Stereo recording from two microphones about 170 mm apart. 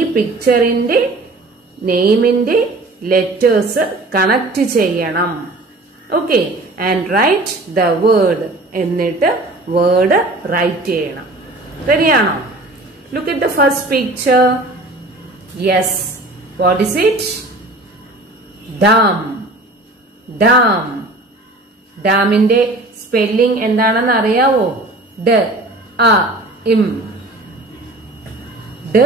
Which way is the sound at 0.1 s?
55° right (ahead or behind).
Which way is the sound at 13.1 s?
65° right (ahead or behind).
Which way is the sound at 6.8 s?
60° right (ahead or behind).